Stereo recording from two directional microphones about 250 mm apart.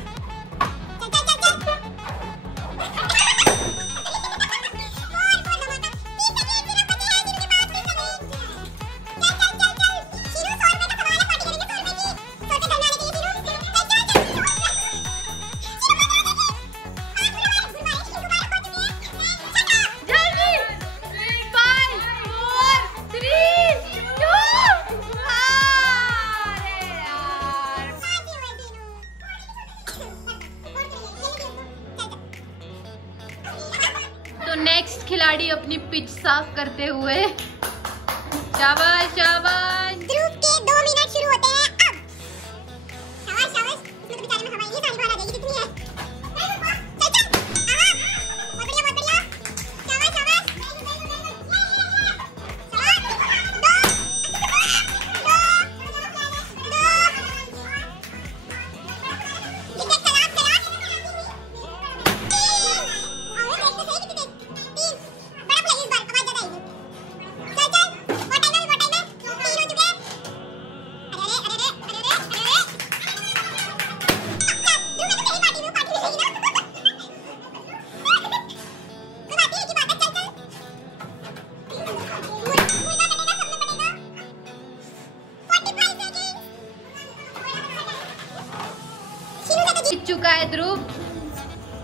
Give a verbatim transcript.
तो नेक्स्ट खिलाड़ी अपनी पिच साफ करते हुए। शाबाश शाबाश। ग्रुप के दो मिनट शुरू होते हैं अब। शाबाश शाबाश। इसमें तो बेचारे में हमारी ये सारी बाहर आ जाएगी जितनी है। चल चल। आहा। बहुत बढ़िया बहुत बढ़िया। शाबाश शाबाश। जीत चुका है ध्रुव।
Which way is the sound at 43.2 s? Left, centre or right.
Centre.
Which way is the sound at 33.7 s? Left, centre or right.
Left.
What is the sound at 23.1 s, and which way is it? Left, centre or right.
Music, centre.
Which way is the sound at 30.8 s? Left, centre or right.
Centre.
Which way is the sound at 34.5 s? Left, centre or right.
Centre.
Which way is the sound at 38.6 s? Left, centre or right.
Centre.